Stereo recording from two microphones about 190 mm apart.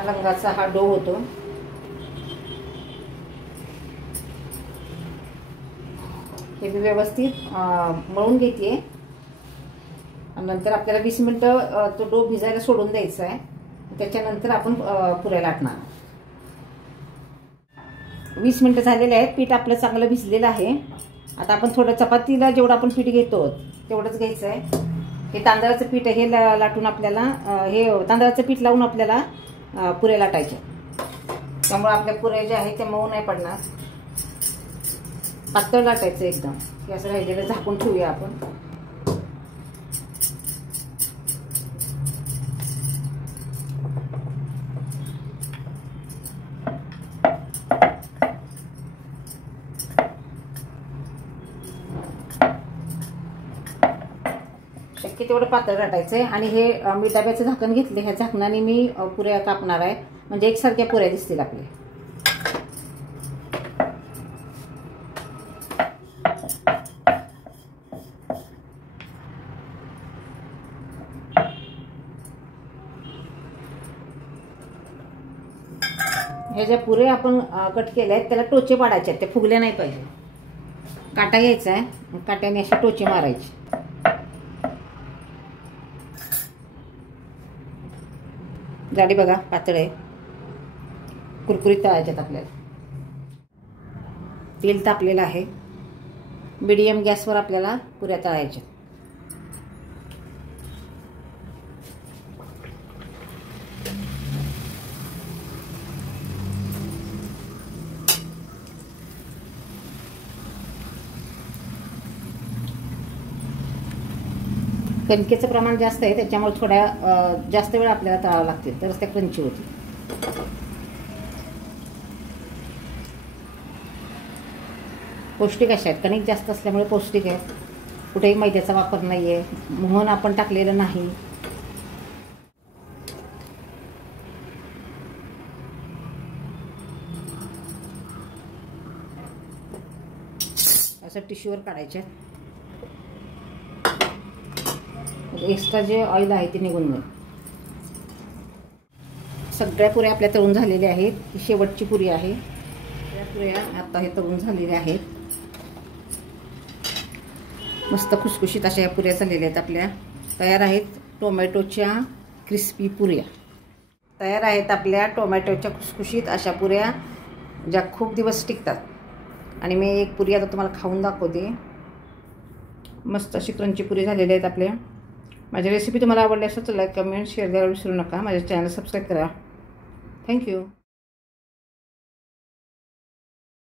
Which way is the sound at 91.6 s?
45° right (ahead or behind).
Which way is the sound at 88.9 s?
45° right (ahead or behind).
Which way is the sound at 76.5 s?
25° right (ahead or behind).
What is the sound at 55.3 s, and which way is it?
A woman's voice, 10° right (ahead or behind).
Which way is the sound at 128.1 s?
40° right (ahead or behind).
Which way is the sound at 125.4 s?
40° right (ahead or behind).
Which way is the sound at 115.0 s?
40° right (ahead or behind).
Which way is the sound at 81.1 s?
55° right (ahead or behind).